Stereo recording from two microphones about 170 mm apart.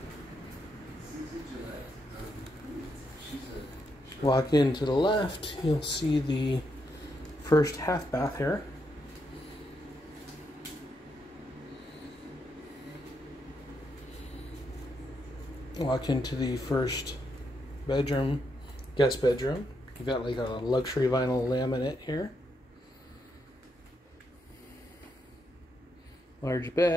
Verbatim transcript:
Walk in to the left, you'll see the first half bath here. Walk into the first bedroom, guest bedroom. You've got like a luxury vinyl laminate here. Large bed.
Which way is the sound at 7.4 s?
20° left (ahead or behind).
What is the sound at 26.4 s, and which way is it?
A man's voice, 15° left (ahead or behind).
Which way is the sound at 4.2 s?
25° left (ahead or behind).